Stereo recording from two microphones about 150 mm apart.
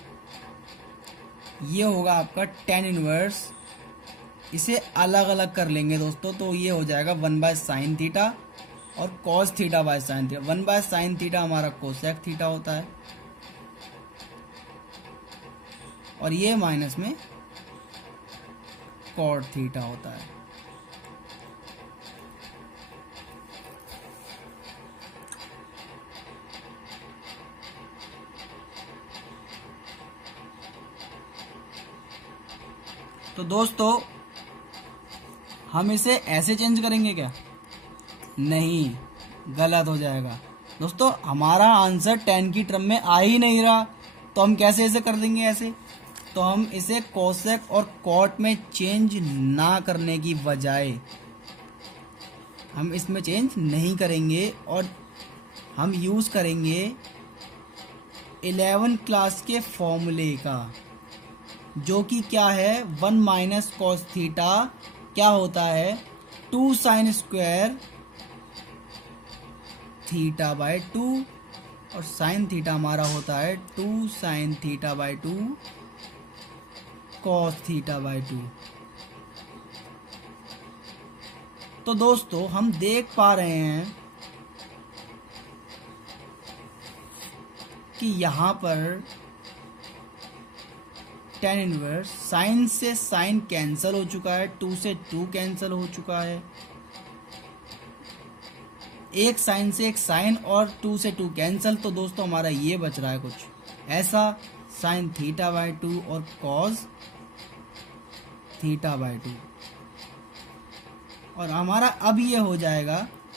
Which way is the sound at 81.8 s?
55° right (ahead or behind).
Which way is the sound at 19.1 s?
65° right (ahead or behind).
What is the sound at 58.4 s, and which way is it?
Speech, 55° right (ahead or behind).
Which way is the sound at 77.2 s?
60° right (ahead or behind).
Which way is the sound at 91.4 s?
55° right (ahead or behind).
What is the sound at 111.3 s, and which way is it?
Speech, 55° right (ahead or behind).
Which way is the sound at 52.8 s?
60° right (ahead or behind).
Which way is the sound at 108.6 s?
60° right (ahead or behind).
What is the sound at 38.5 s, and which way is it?
Speech, 40° right (ahead or behind).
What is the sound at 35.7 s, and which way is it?
Speech, 45° right (ahead or behind).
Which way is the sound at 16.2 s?
65° right (ahead or behind).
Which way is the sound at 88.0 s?
55° right (ahead or behind).